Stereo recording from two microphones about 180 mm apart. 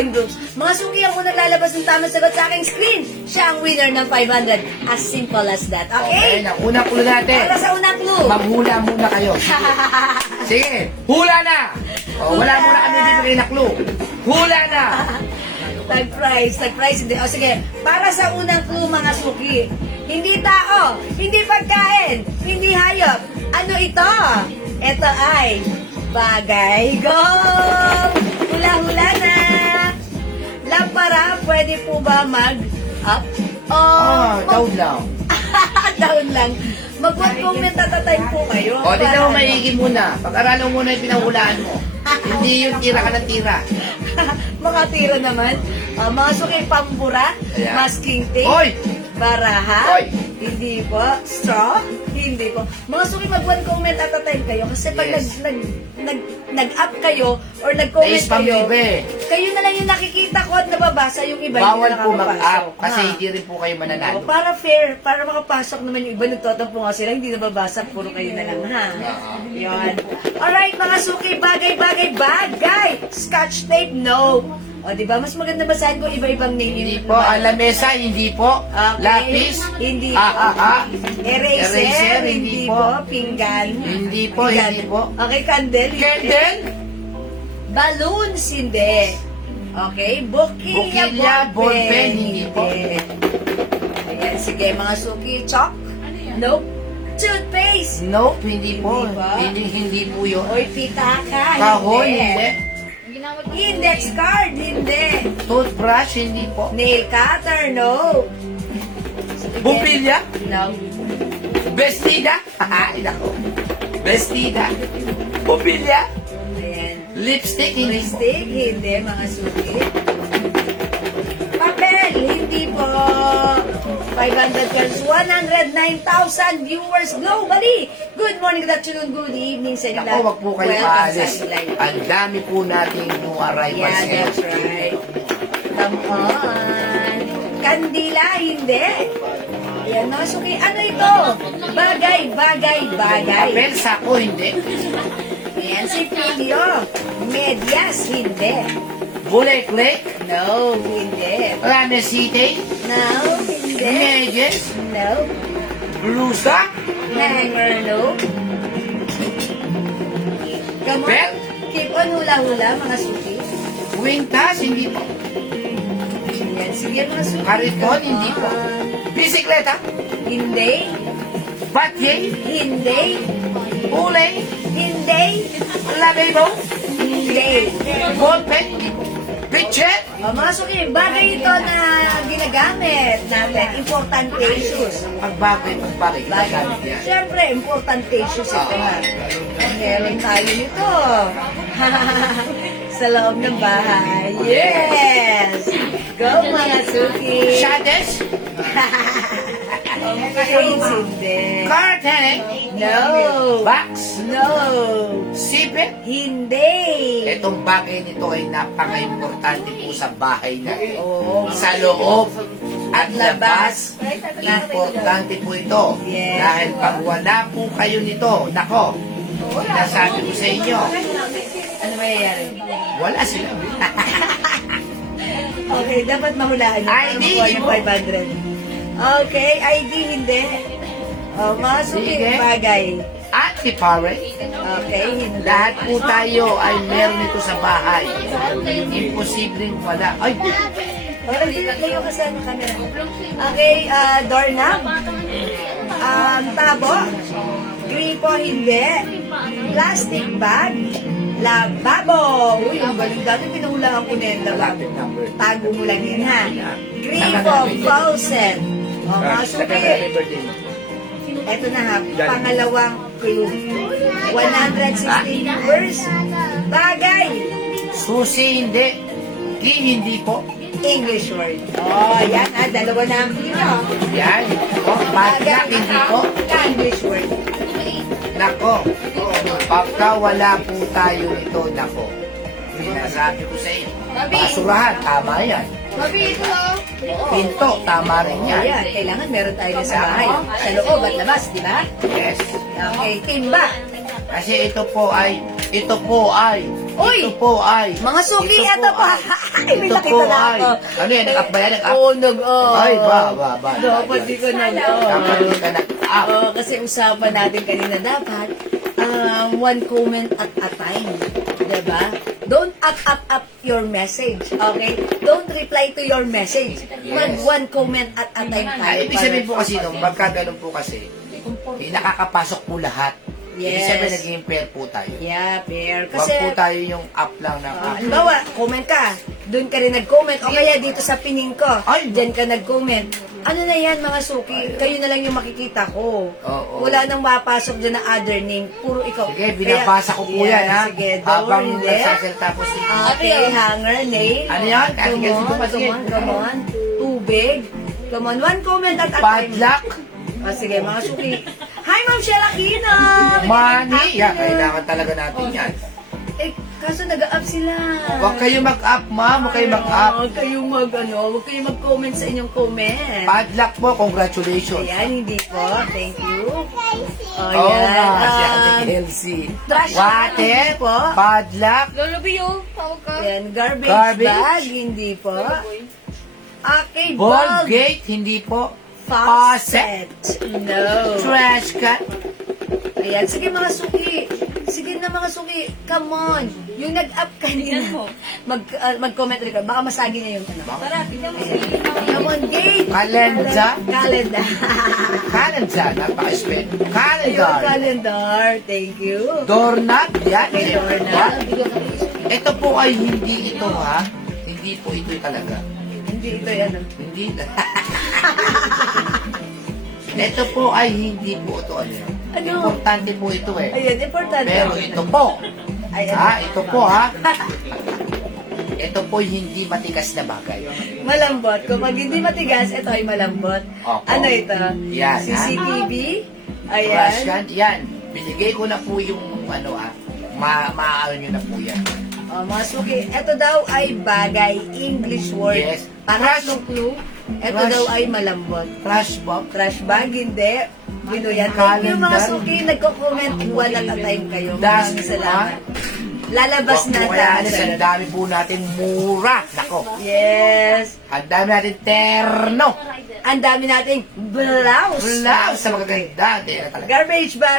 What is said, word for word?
Mga suki ang unang lalabas ng tamang sagot sa aking screen. Siya ang winner ng five hundred. As simple as that. Okay? Okay, na unang clue natin. Para sa unang clue. Maghula muna kayo. Sige, hula na! O, wala muna kami bibigay na clue. Hula na! Tag-price, tag-price. O sige, para sa unang clue mga suki. Hindi tao, hindi pagkain, hindi hayop. Ano ito? Ito ay bagay. Go! Hula-hula na! Lampara, pwede po ba mag-up? Oh, ah, down lang. Down lang. Mag-what comment tatatime po kayo. O, di na mo maigin muna. Pag-aralan mo muna yung pinahulaan mo. Hindi yung tira ka ng tira. Mga tira naman. Uh, mga suki pambura, yeah. Masking tape, Oy! Baraha, Oy! Hindi po, straw, hindi po. Mga suki mag-one comment tatatime kayo. Kasi pag yes. nag, nag, nag-up kayo or nag-comment kayo, kayo na lang yung nakikita ko at nababasa yung iba. Bawal po mag-up kasi ha. Hindi rin po kayo mananalo. O, para fair, para makapasok naman yung iba, nagtotampo nga sila, hindi nababasa, puro kayo na lang ha. Yun. Alright mga suki, bagay, bagay, bagay. Scotch tape, no. O, diba? Mas maganda basahin ko iba-ibang name. Hindi po. Alamesa, hindi po. Okay. Lapis, hindi po. Ah, ah, ah. Eraser, Eraser, hindi, hindi po. po. Pinggan, hindi po, Pinggan. hindi po. Okay, candle. Candle? Balloons, hindi. Okay, bukilya, ballpen, hindi po. Ayan, sige, mga suki. Chalk? Nope. Toothpaste? Nope, hindi po. Hindi, hindi po yun. Oy, pitaka, Kahon, hindi. Index card, hindi. Toothbrush, hindi po. Nail cutter, no. Bupilya? No. Bestida? Haha, inako. Bestida. Bupilya? Ayan. Lipstick, hindi Lipstick, po. hindi, mga suki. Papel, hindi po. five hundred girls, one hundred nine thousand viewers globally. Good morning, good afternoon, good evening sa inyo lahat. Ako, wag po kayo maalis. Ang dami po nating new arrivals. Yeah, that's right. Come on. Kandila, hindi. Yan, mga suki. Ano ito? Bagay, bagay, bagay. Papel, sako, hindi. Yan, si Pilio. Medyas, hindi. Bulek-lek? No, hindi. Ramesite? No, hindi. Medyas? No. Blusa? Hanger, no. Come on. Keep on hula-hula, mga suki. Wintas, hindi po. Yan, sige mga suki. Kariton, hindi po. Bisikleta? Hindi. Batye? Hindi. Ulay? Hindi. Labebo? Hindi. Ballpen? Hindi po. Picture? O, mga suki, bagay ito na ginagamit natin. Importante issues. Pag bagay, pag bagay, ginagamit yan. Siyempre, importante issues ito nga. Meron tayo nito. Sa loob ng bahay. Yes! Go, mga suki! Shades? Shades, hindi. Curtain? No. Box? No. Sipit? Hindi. Itong bagay nito ay napaka-importante po sa bahay na oh. Sa loob at labas, importante po ito. Yes. Dahil pag wala po kayo nito, nako, nasabi ko sa inyo, ano mayayari? Wala sila. Okay, dapat mahulaan nyo. I D, five hundred. Okay, I D hindi. Oh, mga suking bagay. At si pare. Okay. Lahat po tayo ay meron ito sa bahay. Imposibleng wala. Ay! Layo ka sa camera. Okay, uh, doorknob. Um, tabo. Gripo, hindi. Plastic bag. Lababo. Uy, ang galing dati. Pinuhulaan ko na yung lababo. Tago mo lang yun, ha? Gripo, faucet. O, mga suki. Ito na ha, pangalawang clue. one hundred sixteen viewers. Bagay. Susi, hindi. Key, hindi po. English word. Oh, yan ha, dalawa na ang pino. Yan. Oh, bagay, hindi po. English word. Nako. Pagka wala po tayo ito, nako. Sabi ko sa inyo. Basurahan, tama yan. Mabi, ito. Pinto, tama rin yan. Ayan, kailangan meron tayo sa bahay. Sa loob at labas, di ba? Yes. Okay, timba. Kasi ito po ay, ito po ay, Uy! ito po ay. Mga suki, ito, ito po. Ay, may nakita na ako. Ano yan, nag-up ba yan? Nag-up? Oo, nag-up. Ay, ba, ba, ba. Dapat di ko nag-up. Dapat di ka nag-up. Kasi usapan natin kanina dapat, um, one comment at a time. Diba? Don't up, up, up your message. Okay? Don't reply to your message. Mag yes. one comment at a time tayo. Ay, ibig sabihin po kasi nung, pagka ganun po kasi, eh, nakakapasok po lahat. Yes. Ibig sabihin, naging pair po tayo. Yeah, pair. Kasi, wag po tayo yung up lang na uh, halimbawa, comment ka. Doon ka rin nag-comment. O kaya dito sa pining ko. Ay, diyan ka nag-comment. Ano na yan, mga suki? Kayo na lang yung makikita ko. Oh, oh. Wala nang mapasok dyan na other name. Puro ikaw. Sige, binabasa ko po yeah, yan, ha? Sige, habang nagsasalta po si okay, hanger, nail. Ano yan? Come on, come on, come on. Tubig. Come on, one comment at a time. Padlock. Oh, sige, mga suki. Hi, Ma'am Sheila Aquino! Money! Yan, kailangan talaga natin yan. Eh, kaso nag-up sila. Huwag kayo mag-up, ma'am. Huwag kayo mag-up. Huwag kayo mag, ano, huwag kayo mag-comment sa inyong comment. Padlock po, congratulations. Ayan, hindi po. Thank you. Oh, oh yan. Oh, um, L C. Water po. Padlock. Lolobiyo. Tawag ka. Ayan, garbage, garbage bag. Hindi po. Okay, ball gate. Hindi po. Faucet. No. Trash can. Ayan, sige mga suki. Sige na mga suki. Come on. Yung nag-up kanina mo. Mag, uh, mag-comment rin ka. Baka masagi na yung ano. Tara, tignan mo. Come on, gate. Calendar. Calendar. Calendar. Napaka-spell. Calendar. Ayun, calendar. Thank you. Doorknob. Yan. Okay, doorknob. Ito po ay hindi ito ha. Hindi po ito talaga. Hindi ito yan. Hindi. Ito po ay hindi po ito ano. Ano? Importante po ito eh. Ayan, importante. Pero ito po. Ayan. Ha, ito po ha. Ito po hindi matigas na bagay. Malambot. Kung pag hindi matigas, ito ay malambot. Opo. Ano ito? Yan. C C T V. Ayan. Russian. Yan. Binigay ko na po yung ano ah. Ma-maano nyo na po yan. Oh, mga suki. Ito daw ay bagay. English word. Yes. Pangatlong clue. Ito trash, daw ay malambot. Trash bag? Trash bag, hindi. Binuyan. Thank you mga suki. Nagko-comment one at a time kayo. Maraming salamat. Lalabas na tayo. Ang dami po natin mura. Nako. Yes. Ang dami natin terno. Ang dami natin blouse. Blouse. Sa magaganda. Garbage bag.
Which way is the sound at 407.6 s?
15° left (ahead or behind).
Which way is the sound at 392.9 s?
15° left (ahead or behind).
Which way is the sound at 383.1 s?
15° left (ahead or behind).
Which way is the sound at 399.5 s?
20° left (ahead or behind).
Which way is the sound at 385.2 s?
15° left (ahead or behind).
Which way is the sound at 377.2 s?
15° left (ahead or behind).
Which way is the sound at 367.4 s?
20° left (ahead or behind).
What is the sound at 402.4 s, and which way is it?
Speech, 15° left (ahead or behind).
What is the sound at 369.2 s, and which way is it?
Speech, 15° left (ahead or behind).